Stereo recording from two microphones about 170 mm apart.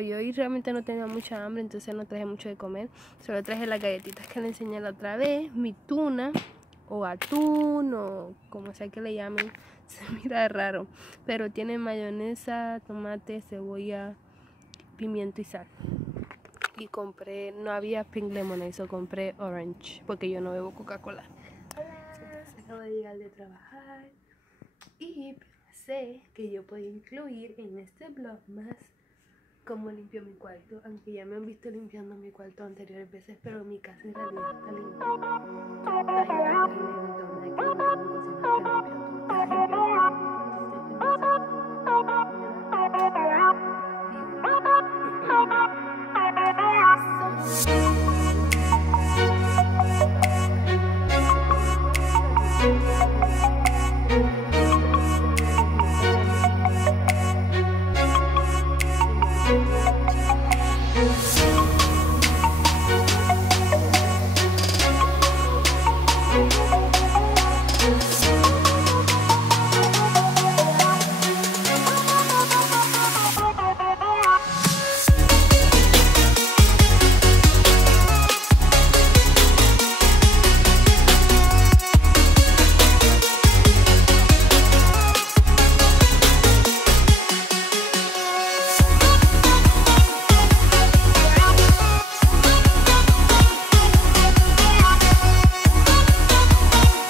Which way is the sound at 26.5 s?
10° right (ahead or behind).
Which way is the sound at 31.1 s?
15° right (ahead or behind).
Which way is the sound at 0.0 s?
15° right (ahead or behind).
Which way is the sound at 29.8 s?
5° left (ahead or behind).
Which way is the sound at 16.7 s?
Centre (ahead or behind).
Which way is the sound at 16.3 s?
15° right (ahead or behind).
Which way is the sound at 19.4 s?
5° right (ahead or behind).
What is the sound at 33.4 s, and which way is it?
Music, 5° right (ahead or behind).